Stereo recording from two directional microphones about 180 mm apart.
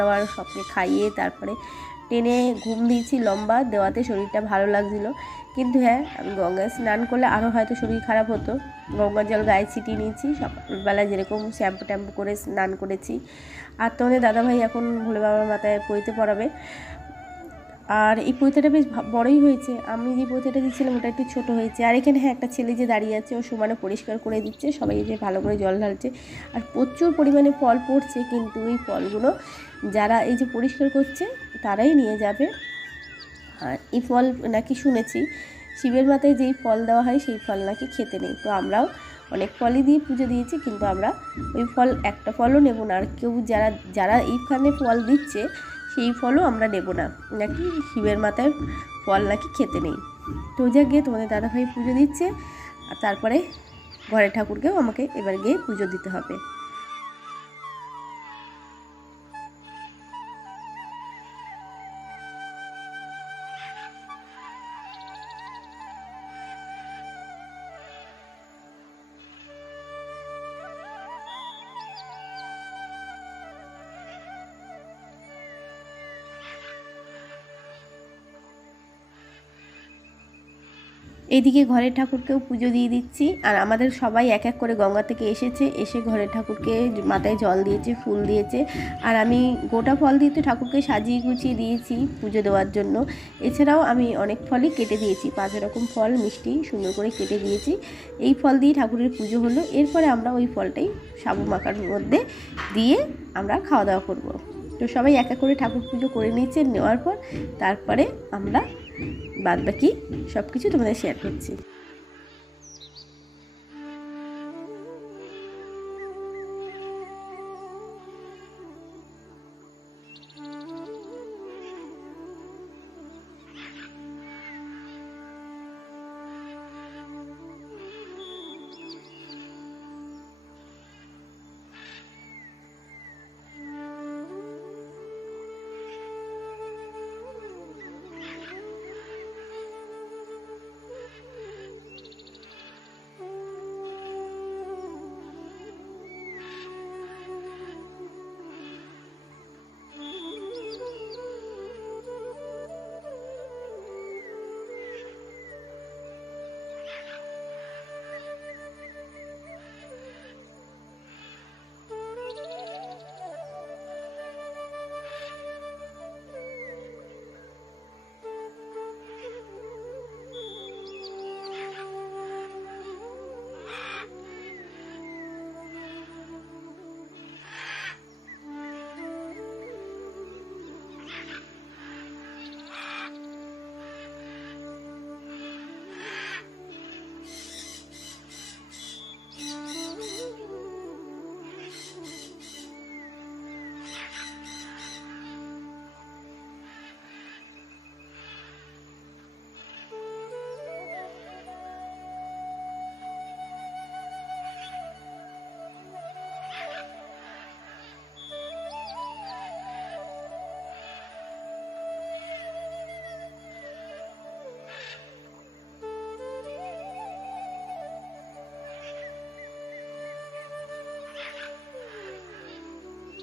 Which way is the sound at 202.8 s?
Centre (ahead or behind).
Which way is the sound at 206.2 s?
Centre (ahead or behind).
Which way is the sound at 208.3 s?
Centre (ahead or behind).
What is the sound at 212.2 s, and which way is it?
Music, 15° right (ahead or behind).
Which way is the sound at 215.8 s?
Centre (ahead or behind).